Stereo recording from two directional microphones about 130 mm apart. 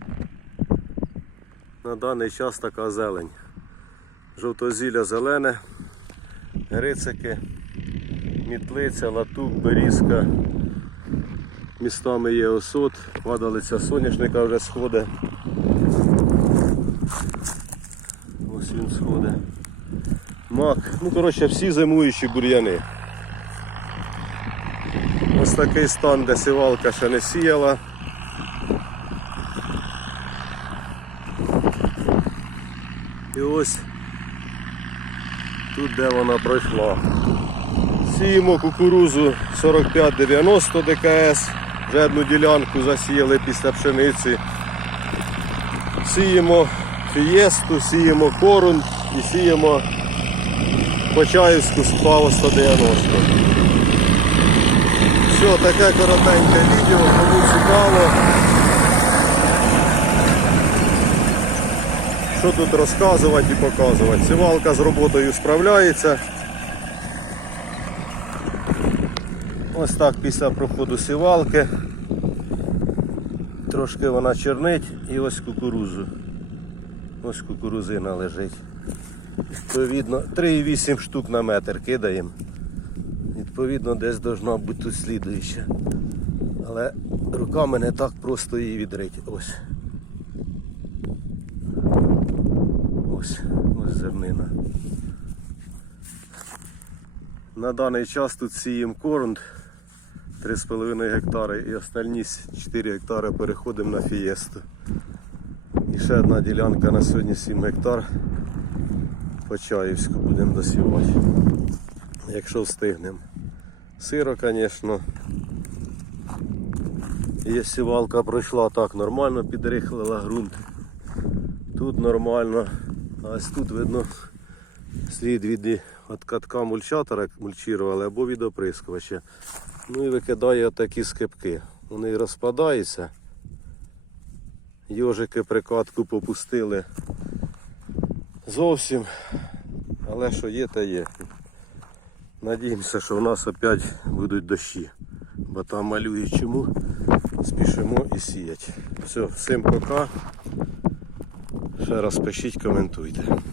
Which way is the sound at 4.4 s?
20° left (ahead or behind).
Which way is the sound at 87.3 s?
25° left (ahead or behind).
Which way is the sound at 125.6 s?
30° left (ahead or behind).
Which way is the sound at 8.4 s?
45° left (ahead or behind).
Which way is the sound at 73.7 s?
25° left (ahead or behind).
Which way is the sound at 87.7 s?
25° left (ahead or behind).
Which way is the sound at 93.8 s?
15° left (ahead or behind).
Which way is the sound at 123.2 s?
25° left (ahead or behind).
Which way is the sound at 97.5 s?
20° left (ahead or behind).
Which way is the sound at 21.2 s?
Centre (ahead or behind).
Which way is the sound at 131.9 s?
35° left (ahead or behind).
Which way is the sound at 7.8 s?
65° right (ahead or behind).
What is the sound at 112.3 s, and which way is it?
Speech, 25° left (ahead or behind).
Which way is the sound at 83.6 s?
20° left (ahead or behind).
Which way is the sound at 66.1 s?
50° left (ahead or behind).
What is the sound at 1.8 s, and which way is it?
Speech, 20° left (ahead or behind).